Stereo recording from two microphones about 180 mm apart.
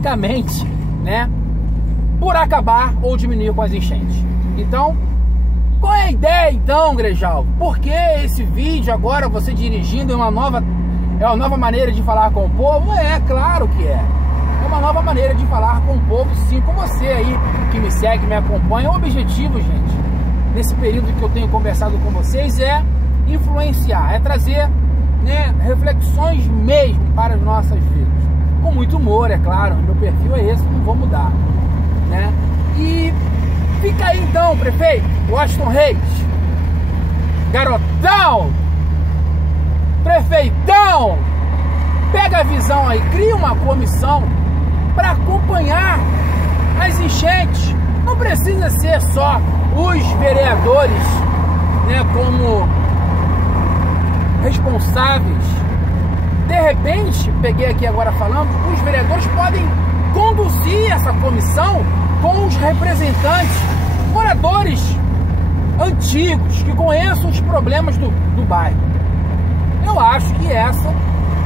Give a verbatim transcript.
basicamente, né, por acabar ou diminuir com as enchentes. Então, qual é a ideia então, Grejal? Por que esse vídeo agora, você dirigindo, é uma nova, é uma nova maneira de falar com o povo? É, claro que é. É uma nova maneira de falar com o povo, sim, com você aí que me segue, me acompanha. O objetivo, gente, nesse período que eu tenho conversado com vocês, é influenciar, é trazer, né, reflexões mesmo para as nossas vidas. Com muito humor, é claro, meu perfil é esse, não vou mudar, né? E fica aí então, prefeito Washington Reis, garotão, prefeitão, pega a visão aí, cria uma comissão para acompanhar as enchentes. Não precisa ser só os vereadores, né, como responsáveis. De repente, peguei aqui agora falando, os vereadores podem conduzir essa comissão com os representantes, moradores antigos, que conheçam os problemas do, do bairro. Eu acho que essa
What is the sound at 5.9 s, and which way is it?
Speech, 10° left (ahead or behind).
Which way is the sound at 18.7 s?
10° left (ahead or behind).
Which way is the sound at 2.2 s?
10° left (ahead or behind).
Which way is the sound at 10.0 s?
5° left (ahead or behind).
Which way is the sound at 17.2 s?
45° left (ahead or behind).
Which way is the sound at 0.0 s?
10° left (ahead or behind).